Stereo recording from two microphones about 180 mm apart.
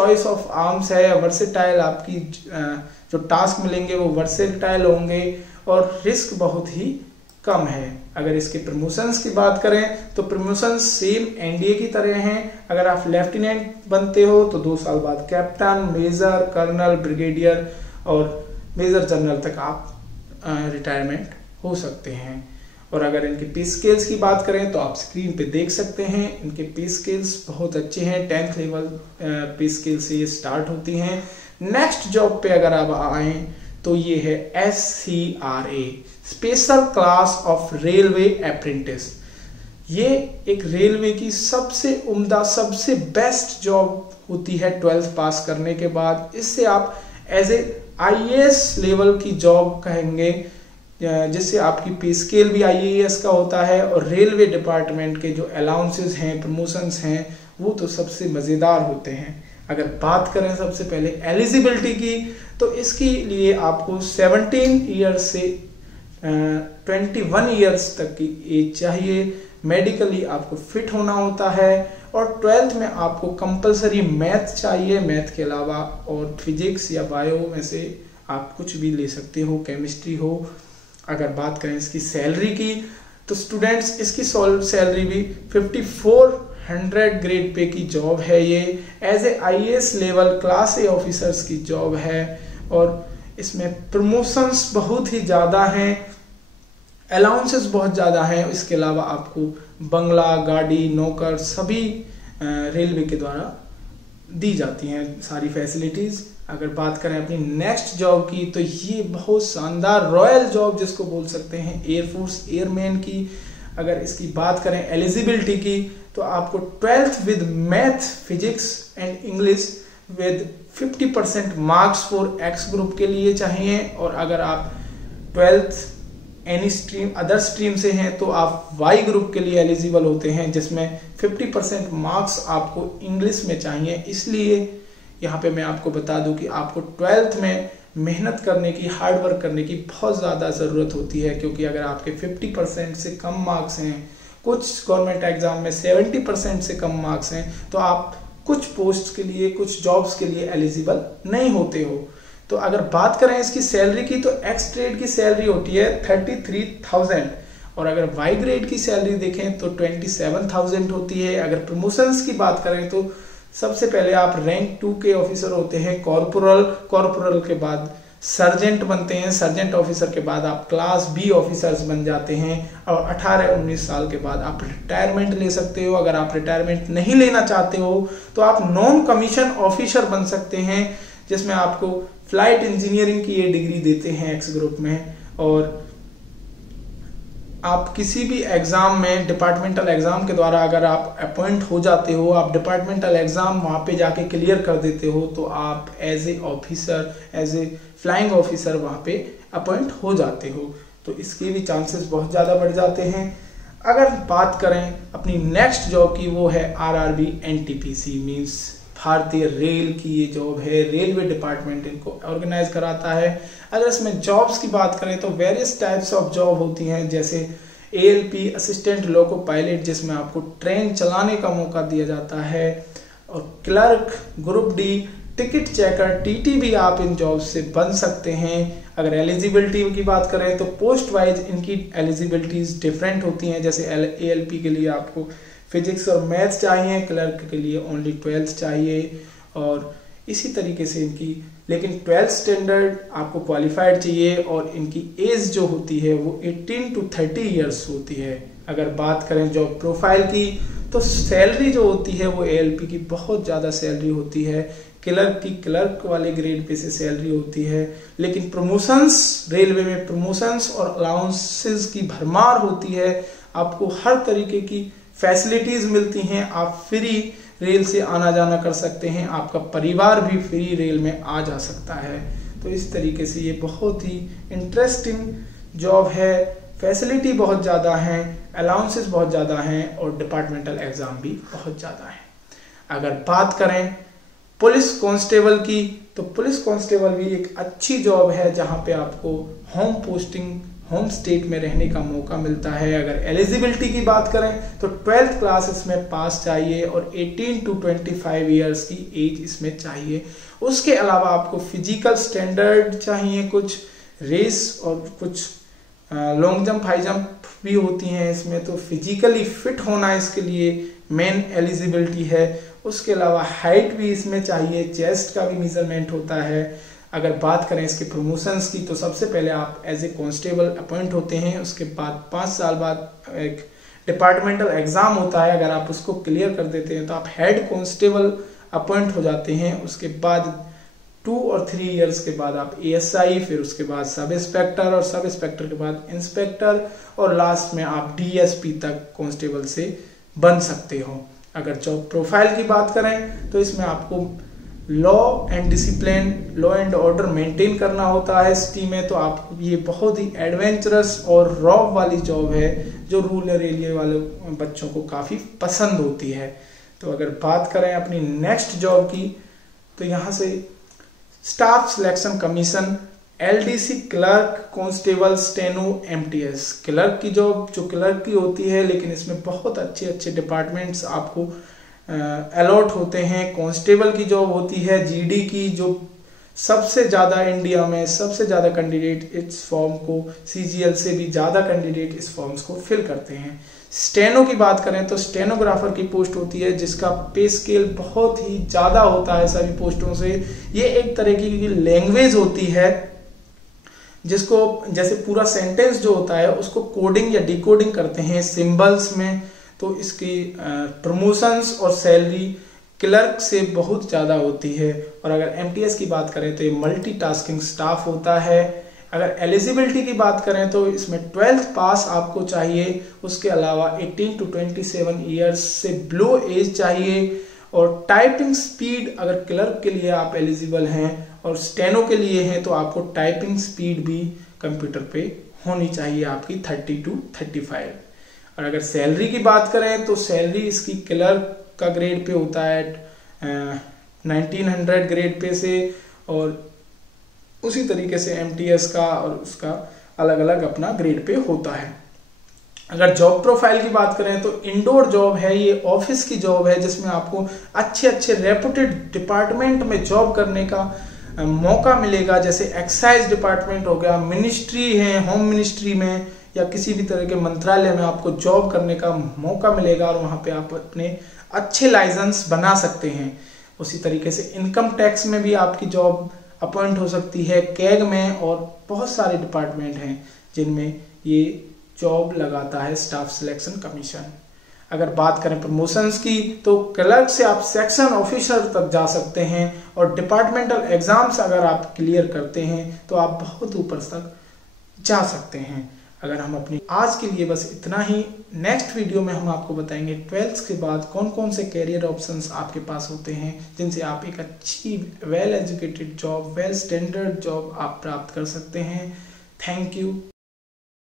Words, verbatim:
Choice of arms है या versatile, आपकी जो टास्क मिलेंगे वो वर्सेटाइल होंगे और रिस्क बहुत ही कम है। अगर इसके प्रमोशंस की बात करें तो प्रमोशंस सेम एनडीए की तरह हैं। अगर आप लेफ्टिनेंट बनते हो तो दो साल बाद कैप्टन, मेजर, कर्नल, ब्रिगेडियर और मेजर जनरल तक आप रिटायरमेंट हो सकते हैं। और अगर इनके पे स्केल्स की बात करें तो आप स्क्रीन पे देख सकते हैं, इनके पे स्केल्स बहुत अच्छे हैं। टेंथ लेवल पे स्केल से ये स्टार्ट होती हैं। नेक्स्ट जॉब पे अगर आप आए तो ये है S C R A, special class of railway apprentice. ये एक रेलवे की सबसे उम्दा, सबसे बेस्ट जॉब होती है ट्वेल्थ पास करने के बाद। इससे आप as a I A S level की जॉब कहेंगे, जिससे आपकी पे स्केल भी आई ए एस का होता है और रेलवे डिपार्टमेंट के जो अलाउंसेस हैं, प्रमोशंस हैं, वो तो सबसे मज़ेदार होते हैं। अगर बात करें सबसे पहले एलिजिबिलिटी की तो इसके लिए आपको सत्रह ईयर्स से इक्कीस ईयर्स तक की एज चाहिए। मेडिकली आपको फिट होना होता है और ट्वेल्थ में आपको कंपलसरी मैथ चाहिए। मैथ के अलावा और फिजिक्स या बायो में से आप कुछ भी ले सकते हो, केमिस्ट्री हो। अगर बात करें इसकी सैलरी की तो स्टूडेंट्स इसकी सैलरी भी चौवन सौ ग्रेड पे की जॉब है। ये as a I A S level class A officers की जॉब है और इसमें प्रमोशंस बहुत ही ज़्यादा हैं, अलाउंसेस बहुत ज़्यादा हैं। इसके अलावा आपको बंगला, गाड़ी, नौकर सभी रेलवे के द्वारा दी जाती हैं सारी फैसिलिटीज़। अगर बात करें अपनी नेक्स्ट जॉब की तो ये बहुत शानदार रॉयल जॉब जिसको बोल सकते हैं एयरफोर्स एयरमैन की। अगर इसकी बात करें एलिजिबिलिटी की तो आपको twelfth with math, physics and English with पचास percent marks for x group के लिए चाहिए। और अगर आप twelfth any stream other stream से हैं तो आप वाई ग्रुप के लिए एलिजिबल होते हैं, जिसमें पचास परसेंट मार्क्स आपको इंग्लिश में चाहिए। इसलिए यहाँ पे मैं आपको बता दूं कि आपको ट्वेल्थ में मेहनत करने की, हार्ड वर्क करने की बहुत ज़्यादा ज़रूरत होती है, क्योंकि अगर आपके पचास परसेंट से कम मार्क्स हैं, कुछ गवर्नमेंट एग्जाम में सत्तर परसेंट से कम मार्क्स हैं, तो आप कुछ पोस्ट के लिए, कुछ जॉब्स के लिए एलिजिबल नहीं होते हो। तो अगर बात करें इसकी सैलरी की तो एक्स ट्रेड की सैलरी होती है थर्टी थ्री थाउजेंड और अगर वाई ग्रेड की सैलरी देखें तो ट्वेंटी सेवन थाउजेंड होती है। अगर प्रमोशंस की बात करें तो सबसे पहले आप रैंक टू के ऑफिसर होते हैं कॉर्पोरल, कॉर्पोरल के बाद सर्जेंट बनते हैं, सर्जेंट ऑफिसर के बाद आप क्लास बी ऑफिसर्स बन जाते हैं और अठारह उन्नीस साल के बाद आप रिटायरमेंट ले सकते हो। अगर आप रिटायरमेंट नहीं लेना चाहते हो तो आप नॉन कमीशन ऑफिसर बन सकते हैं, जिसमें आपको फ्लाइट इंजीनियरिंग की ये डिग्री देते हैं एक्स ग्रुप में। और आप किसी भी एग्जाम में डिपार्टमेंटल एग्जाम के द्वारा अगर आप अपॉइंट हो जाते हो, आप डिपार्टमेंटल एग्जाम वहाँ पे जाके क्लियर कर देते हो, तो आप as a officer, as a flying officer वहाँ पे अपॉइंट हो जाते हो। तो इसके भी चांसेस बहुत ज़्यादा बढ़ जाते हैं। अगर बात करें अपनी नेक्स्ट जॉब की, वो है are R B N T P C, means भारतीय रेल की ये जॉब है। रेलवे डिपार्टमेंट इनको ऑर्गेनाइज कराता है। अगर इसमें जॉब्स की बात करें तो वेरियस टाइप्स ऑफ जॉब होती हैं, जैसे A L P assistant loco pilot, जिसमें आपको ट्रेन चलाने का मौका दिया जाता है, और clerk, group D, ticket checker, T T भी आप इन जॉब से बन सकते हैं। अगर एलिजिबिलिटी की बात करें तो पोस्ट वाइज इनकी एलिजिबिलिटीज डिफरेंट होती हैं। जैसे ए एल पी के लिए आपको फिजिक्स और मैथ्स चाहिए, क्लर्क के लिए ओनली ट्वेल्थ चाहिए, और इसी तरीके से इनकी, लेकिन ट्वेल्थ स्टैंडर्ड आपको क्वालिफाइड चाहिए और इनकी एज जो होती है वो अठारह टू तीस इयर्स होती है। अगर बात करें जॉब प्रोफाइल की तो सैलरी जो होती है वो ए एल पी की बहुत ज़्यादा सैलरी होती है। क्लर्क की क्लर्क वाले ग्रेड पे से सैलरी होती है, लेकिन प्रमोशंस, रेलवे में प्रमोशंस और अलाउंसेस की भरमार होती है। आपको हर तरीके की फैसिलिटीज मिलती हैं, आप फ्री रेल से आना जाना कर सकते हैं, आपका परिवार भी फ्री रेल में आ जा सकता है। तो इस तरीके से ये बहुत ही इंटरेस्टिंग जॉब है, फैसिलिटी बहुत ज़्यादा हैं, अलाउंसेस बहुत ज़्यादा हैं और डिपार्टमेंटल एग्ज़ाम भी बहुत ज़्यादा है। अगर बात करें पुलिस कांस्टेबल की, तो पुलिस कांस्टेबल भी एक अच्छी जॉब है जहां पे आपको होम पोस्टिंग, होम स्टेट में रहने का मौका मिलता है। अगर एलिजिबिलिटी की बात करें तो ट्वेल्थ क्लास इसमें पास चाहिए और अठारह टू पच्चीस इयर्स की एज इसमें चाहिए। उसके अलावा आपको फिजिकल स्टैंडर्ड चाहिए, कुछ रेस और कुछ लॉन्ग जंप, हाई जंप भी होती हैं इसमें, तो फिजिकली फिट होना इसके लिए मेन एलिजिबिलिटी है। उसके अलावा हाइट भी इसमें चाहिए, चेस्ट का भी मेजरमेंट होता है। अगर बात करें इसके प्रमोशंस की तो सबसे पहले आप एज ए कांस्टेबल अपॉइंट होते हैं, उसके बाद पाँच साल बाद एक डिपार्टमेंटल एग्जाम होता है, अगर आप उसको क्लियर कर देते हैं तो आप हेड कांस्टेबल अपॉइंट हो जाते हैं। उसके बाद टू और थ्री इयर्स के बाद आप एएसआई, फिर उसके बाद सब इंस्पेक्टर और सब इंस्पेक्टर के बाद इंस्पेक्टर और लास्ट में आप डीएसपी तक कांस्टेबल से बन सकते हो। अगर जॉब प्रोफाइल की बात करें तो इसमें आपको law and discipline, law and order maintain करना होता है सिटी में, तो आप ये बहुत ही एडवेंचरस और रॉब वाली जॉब है जो रूरल एरिया वाले बच्चों को काफ़ी पसंद होती है। तो अगर बात करें अपनी नेक्स्ट जॉब की तो यहाँ से staff selection commission, LDC clerk, constable, steno, MTS, clerk की जॉब जो क्लर्क की होती है, लेकिन इसमें बहुत अच्छे अच्छे डिपार्टमेंट्स आपको अलॉट होते हैं। कांस्टेबल की जॉब होती है जीडी की, जो सबसे ज़्यादा इंडिया में सबसे ज़्यादा कैंडिडेट इस फॉर्म को, सीजीएल से भी ज़्यादा कैंडिडेट इस फॉर्म्स को फिल करते हैं। स्टेनो की बात करें तो स्टेनोग्राफर की पोस्ट होती है जिसका पे स्केल बहुत ही ज़्यादा होता है सभी पोस्टों से। ये एक तरह की लैंग्वेज होती है जिसको जैसे पूरा सेंटेंस जो होता है उसको कोडिंग या डिकोडिंग करते हैं सिंबल्स में, तो इसकी प्रमोशंस और सैलरी क्लर्क से बहुत ज़्यादा होती है। और अगर एमटीएस की बात करें तो ये मल्टीटास्किंग स्टाफ होता है। अगर एलिजिबिलिटी की बात करें तो इसमें ट्वेल्थ पास आपको चाहिए, उसके अलावा अठारह टू सत्ताईस इयर्स से बिलो एज चाहिए और टाइपिंग स्पीड अगर क्लर्क के लिए आप एलिजिबल हैं और स्टेनो के लिए हैं तो आपको टाइपिंग स्पीड भी कंप्यूटर पे होनी चाहिए आपकी तीस टू पैंतीस। और अगर सैलरी की बात करें तो सैलरी इसकी क्लर्क का ग्रेड पे होता है उन्नीस सौ ग्रेड पे से, और उसी तरीके से एमटीएस का और उसका अलग अलग अपना ग्रेड पे होता है। अगर जॉब प्रोफाइल की बात करें तो इंडोर जॉब है, ये ऑफिस की जॉब है जिसमें आपको अच्छे अच्छे रेपुटेड डिपार्टमेंट में जॉब करने का मौका मिलेगा, जैसे एक्साइज डिपार्टमेंट हो गया, मिनिस्ट्री है, होम मिनिस्ट्री में या किसी भी तरह के मंत्रालय में आपको जॉब करने का मौका मिलेगा और वहाँ पे आप अपने अच्छे लाइसेंस बना सकते हैं। उसी तरीके से इनकम टैक्स में भी आपकी जॉब अपॉइंट हो सकती है, कैग में, और बहुत सारे डिपार्टमेंट हैं जिनमें ये जॉब लगाता है स्टाफ सिलेक्शन कमीशन। अगर बात करें प्रमोशंस की तो क्लर्क से आप सेक्शन ऑफिसर तक जा सकते हैं और डिपार्टमेंटल एग्जाम्स अगर आप क्लियर करते हैं तो आप बहुत ऊपर तक जा सकते हैं। अगर हम अपनी आज के लिए बस इतना ही, नेक्स्ट वीडियो में हम आपको बताएंगे ट्वेल्थ के बाद कौन कौन से कैरियर ऑप्शंस आपके पास होते हैं जिनसे आप एक अच्छी well educated job, well standard job आप प्राप्त कर सकते हैं। Thank you.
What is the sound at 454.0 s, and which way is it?
A man's voice, 15° right (ahead or behind).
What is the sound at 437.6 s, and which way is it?
Speech, 5° right (ahead or behind).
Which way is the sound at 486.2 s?
5° right (ahead or behind).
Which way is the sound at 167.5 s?
5° right (ahead or behind).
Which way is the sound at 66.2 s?
10° right (ahead or behind).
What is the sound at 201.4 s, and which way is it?
Speech, 15° right (ahead or behind).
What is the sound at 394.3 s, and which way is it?
Speech, 10° right (ahead or behind).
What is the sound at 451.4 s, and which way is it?
Speech, centre (ahead or behind).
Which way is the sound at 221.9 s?
5° right (ahead or behind).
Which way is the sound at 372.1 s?
5° left (ahead or behind).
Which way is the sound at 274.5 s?
5° right (ahead or behind).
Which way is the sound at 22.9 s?
10° right (ahead or behind).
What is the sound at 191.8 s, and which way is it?
Speech, 5° left (ahead or behind).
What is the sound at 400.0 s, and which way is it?
Speech, 5° right (ahead or behind).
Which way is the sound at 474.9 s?
5° left (ahead or behind).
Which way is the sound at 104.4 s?
5° right (ahead or behind).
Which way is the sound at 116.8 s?
10° right (ahead or behind).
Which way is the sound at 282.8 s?
Centre (ahead or behind).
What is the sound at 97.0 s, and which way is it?
A man's voice, 5° right (ahead or behind).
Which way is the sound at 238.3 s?
Centre (ahead or behind).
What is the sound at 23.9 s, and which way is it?
Speech, 15° right (ahead or behind).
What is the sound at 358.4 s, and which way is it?
Speech, 10° right (ahead or behind).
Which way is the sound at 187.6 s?
10° right (ahead or behind).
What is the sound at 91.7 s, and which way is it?
Speech, centre (ahead or behind).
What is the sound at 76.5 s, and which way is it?
Speech, 10° right (ahead or behind).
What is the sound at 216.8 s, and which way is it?
Speech, 5° right (ahead or behind).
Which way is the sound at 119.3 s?
15° right (ahead or behind).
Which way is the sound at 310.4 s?
5° right (ahead or behind).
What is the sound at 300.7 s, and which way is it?
Speech, centre (ahead or behind).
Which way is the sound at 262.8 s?
5° left (ahead or behind).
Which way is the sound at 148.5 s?
10° right (ahead or behind).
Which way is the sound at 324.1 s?
10° right (ahead or behind).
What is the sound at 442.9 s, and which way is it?
A man's voice, 10° right (ahead or behind).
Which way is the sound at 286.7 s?
5° right (ahead or behind).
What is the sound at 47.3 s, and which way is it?
Speech, 10° right (ahead or behind).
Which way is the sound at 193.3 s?
10° right (ahead or behind).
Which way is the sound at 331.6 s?
15° right (ahead or behind).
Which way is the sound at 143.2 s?
15° right (ahead or behind).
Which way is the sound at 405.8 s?
10° right (ahead or behind).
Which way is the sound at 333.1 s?
5° right (ahead or behind).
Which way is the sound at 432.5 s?
5° left (ahead or behind).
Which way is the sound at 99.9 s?
5° right (ahead or behind).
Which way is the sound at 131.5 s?
15° right (ahead or behind).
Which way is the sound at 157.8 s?
Centre (ahead or behind).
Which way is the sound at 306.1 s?
5° left (ahead or behind).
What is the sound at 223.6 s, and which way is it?
Speech, 10° right (ahead or behind).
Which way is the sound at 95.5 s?
10° right (ahead or behind).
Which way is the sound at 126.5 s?
10° right (ahead or behind).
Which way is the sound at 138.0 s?
10° right (ahead or behind).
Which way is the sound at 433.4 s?
5° left (ahead or behind).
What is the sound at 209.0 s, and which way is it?
Speech, 10° right (ahead or behind).